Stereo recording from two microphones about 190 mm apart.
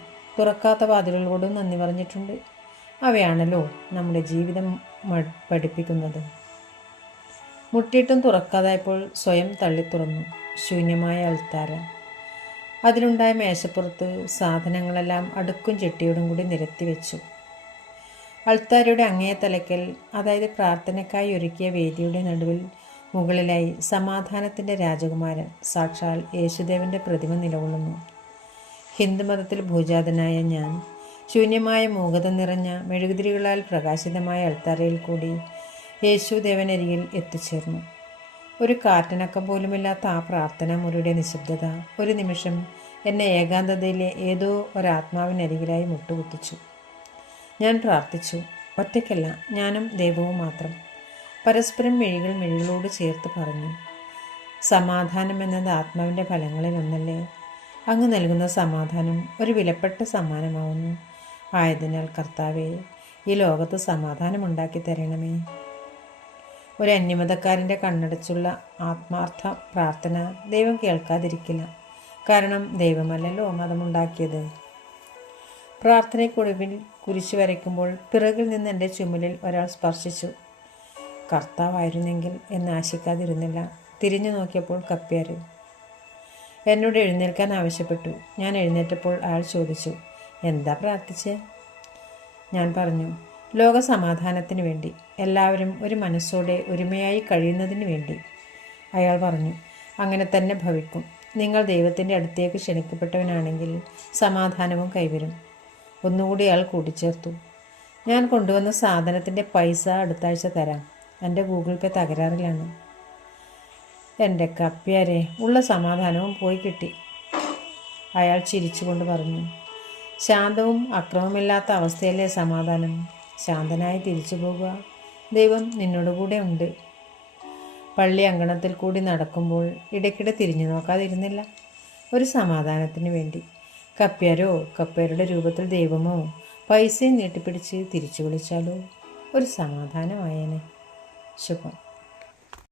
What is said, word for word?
തുറക്കാത്ത വാതിലുകളോടും നന്ദി പറഞ്ഞിട്ടുണ്ട്. അവയാണല്ലോ നമ്മുടെ ജീവിതം പഠിപ്പിക്കുന്നത്. മുട്ടിയിട്ടും തുറക്കാതായപ്പോൾ സ്വയം തള്ളി തുറന്നു ശൂന്യമായ അൾത്താര. അതിലുണ്ടായ മേശപ്പുറത്ത് സാധനങ്ങളെല്ലാം അടുക്കും ചെട്ടിയോടും കൂടി നിരത്തി വെച്ചു. അൾത്താരയുടെ അങ്ങേ തലയ്ക്കൽ, അതായത് പ്രാർത്ഥനയ്ക്കായി ഒരുക്കിയ വേദിയുടെ നടുവിൽ മുകളിലായി സമാധാനത്തിൻ്റെ രാജകുമാരൻ സാക്ഷാൽ യേശുദേവൻ്റെ പ്രതിമ നിലകൊള്ളുന്നു. ഹിന്ദുമതത്തിൽ ഭൂജാതനായ ഞാൻ ശൂന്യമായ മൂകത നിറഞ്ഞ മെഴുകുതിരികളാൽ പ്രകാശിതമായ അൾത്താരയിൽ കൂടി യേശുദേവനരികിൽ എത്തിച്ചേർന്നു. ഒരു കാറ്റിനക്കം പോലുമില്ലാത്ത ആ പ്രാർത്ഥനാ മുറിയുടെ നിശബ്ദത ഒരു നിമിഷം എന്നെ ഏകാന്തതയിലെ ഏതോ ഒരാത്മാവിനരികിലായി മുട്ടുകുത്തിച്ചു. ഞാൻ പ്രാർത്ഥിച്ചു. ഒറ്റയ്ക്കല്ല, ഞാനും ദൈവവും മാത്രം. പരസ്പരം മിഴികൾ മിഴികളോട് ചേർത്ത് പറഞ്ഞു, സമാധാനം എന്നത് ആത്മാവിൻ്റെ ഫലങ്ങളിൽ ഒന്നല്ലേ? അങ്ങ് നൽകുന്ന സമാധാനം ഒരു വിലപ്പെട്ട സമ്മാനമാവുന്നു. ആയതിനാൽ കർത്താവേ, ഈ ലോകത്ത് സമാധാനമുണ്ടാക്കി തരണമേ. ഒരു അന്യമതക്കാരൻ്റെ കണ്ണടച്ചുള്ള ആത്മാർത്ഥ പ്രാർത്ഥന ദൈവം കേൾക്കാതിരിക്കില്ല. കാരണം ദൈവമല്ലല്ലോ മതമുണ്ടാക്കിയത്. പ്രാർത്ഥനയ്ക്കൊടുവിൽ കുരിശു വരയ്ക്കുമ്പോൾ പിറകിൽ നിന്ന് എൻ്റെ ചുമലിൽ ഒരാൾ സ്പർശിച്ചു. കർത്താവായിരുന്നെങ്കിൽ എന്ന് ആശിക്കാതിരുന്നില്ല. തിരിഞ്ഞു നോക്കിയപ്പോൾ കപ്പ്യാര് എന്നോട് എഴുന്നേൽക്കാൻ ആവശ്യപ്പെട്ടു. ഞാൻ എഴുന്നേറ്റപ്പോൾ അയാൾ ചോദിച്ചു, എന്താ പ്രാർത്ഥിച്ചേ? ഞാൻ പറഞ്ഞു, ലോക സമാധാനത്തിന് വേണ്ടി, എല്ലാവരും ഒരു മനസ്സോടെ ഒരുമയായി കഴിയുന്നതിന് വേണ്ടി. അയാൾ പറഞ്ഞു, അങ്ങനെ തന്നെ ഭവിക്കും. നിങ്ങൾ ദൈവത്തിൻ്റെ അടുത്തേക്ക് ക്ഷണിക്കപ്പെട്ടവനാണെങ്കിൽ സമാധാനവും കൈവരും. ഒന്നുകൂടി അയാൾ കൂട്ടിച്ചേർത്തു, ഞാൻ കൊണ്ടുവന്ന സാധനത്തിൻ്റെ പൈസ അടുത്ത ആഴ്ച തരാം. എൻ്റെ ഗൂഗിൾ പേ തകരാറിലാണ്. എൻ്റെ കപ്പ്യാരെ, ഉള്ള സമാധാനവും പോയി കിട്ടി. അയാൾ ചിരിച്ചുകൊണ്ട് പറഞ്ഞു, ശാന്തവും അക്രമമില്ലാത്ത അവസ്ഥയിലെ സമാധാനം. ശാന്തനായി തിരിച്ചു പോകുക. ദൈവം നിന്നോട് കൂടെ ഉണ്ട്. പള്ളി അങ്കണത്തിൽ കൂടി നടക്കുമ്പോൾ ഇടയ്ക്കിടെ തിരിഞ്ഞു നോക്കാതിരുന്നില്ല. ഒരു സമാധാനത്തിന് വേണ്ടി. കപ്പ്യാരോ കപ്പ്യാരുടെ രൂപത്തിൽ ദൈവമോ പൈസയും നീട്ടിപ്പിടിച്ച് തിരിച്ചു വിളിച്ചാലോ ഒരു സമാധാനമായേനെ. ശുഭം.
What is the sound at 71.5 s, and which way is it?
Speech, 35° left (ahead or behind).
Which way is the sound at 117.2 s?
30° left (ahead or behind).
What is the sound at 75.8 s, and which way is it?
Speech, 40° left (ahead or behind).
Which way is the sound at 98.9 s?
35° left (ahead or behind).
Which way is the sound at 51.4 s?
40° left (ahead or behind).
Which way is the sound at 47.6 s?
40° left (ahead or behind).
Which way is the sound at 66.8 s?
40° left (ahead or behind).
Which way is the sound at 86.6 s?
40° left (ahead or behind).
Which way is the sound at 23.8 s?
35° left (ahead or behind).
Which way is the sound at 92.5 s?
40° left (ahead or behind).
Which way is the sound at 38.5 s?
40° left (ahead or behind).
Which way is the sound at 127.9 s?
35° left (ahead or behind).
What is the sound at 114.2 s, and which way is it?
A woman's voice, 40° left (ahead or behind).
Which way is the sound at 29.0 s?
35° left (ahead or behind).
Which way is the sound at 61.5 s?
40° left (ahead or behind).